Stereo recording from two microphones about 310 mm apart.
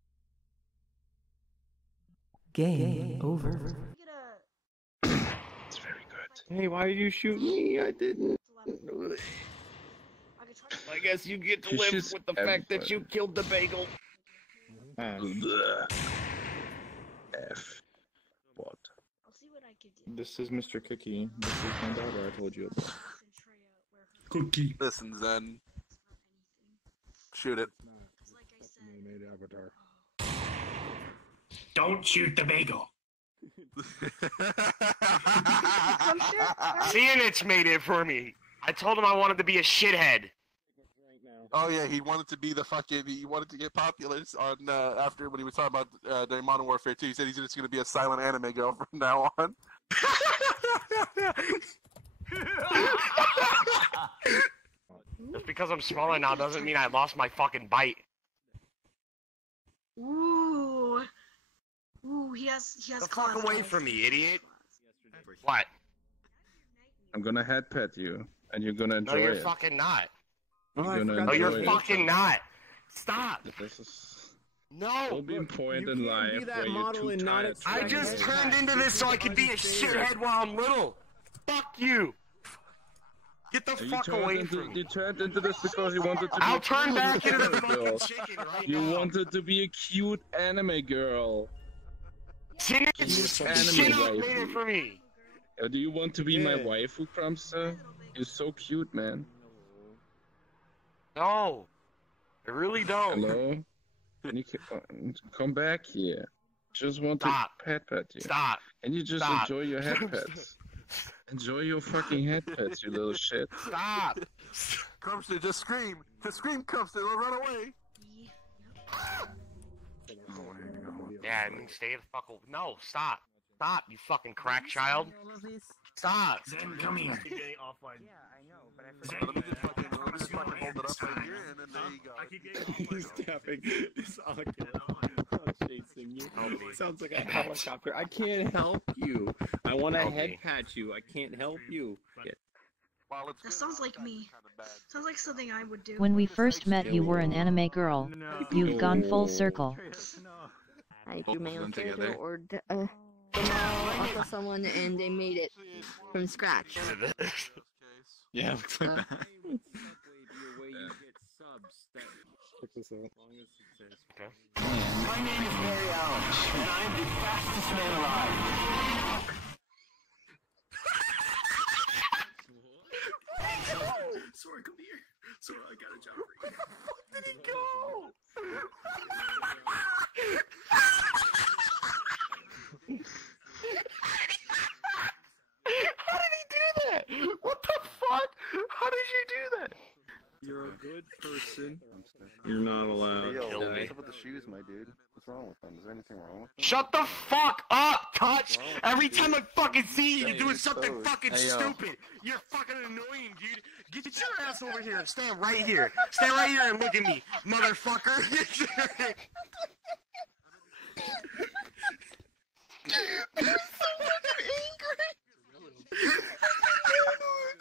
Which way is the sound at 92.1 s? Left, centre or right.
Left.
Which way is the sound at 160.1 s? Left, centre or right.
Right.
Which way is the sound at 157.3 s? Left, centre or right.
Centre.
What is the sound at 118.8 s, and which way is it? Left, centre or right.
Music, centre.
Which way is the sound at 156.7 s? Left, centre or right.
Right.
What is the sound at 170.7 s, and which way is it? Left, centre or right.
Neigh, right.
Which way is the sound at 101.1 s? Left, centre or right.
Centre.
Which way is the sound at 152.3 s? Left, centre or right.
Centre.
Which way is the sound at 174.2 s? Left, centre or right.
Left.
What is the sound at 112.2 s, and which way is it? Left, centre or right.
Speech, centre.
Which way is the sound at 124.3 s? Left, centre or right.
Centre.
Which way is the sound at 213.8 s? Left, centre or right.
Right.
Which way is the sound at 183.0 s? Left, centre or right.
Left.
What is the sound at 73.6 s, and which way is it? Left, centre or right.
Speech, right.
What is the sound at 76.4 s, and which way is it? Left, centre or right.
Speech, centre.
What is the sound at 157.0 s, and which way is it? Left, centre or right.
Speech, centre.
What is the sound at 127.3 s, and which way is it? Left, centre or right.
Speech, centre.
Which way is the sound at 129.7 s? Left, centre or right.
Left.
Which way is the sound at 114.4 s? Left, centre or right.
Left.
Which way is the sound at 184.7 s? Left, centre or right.
Centre.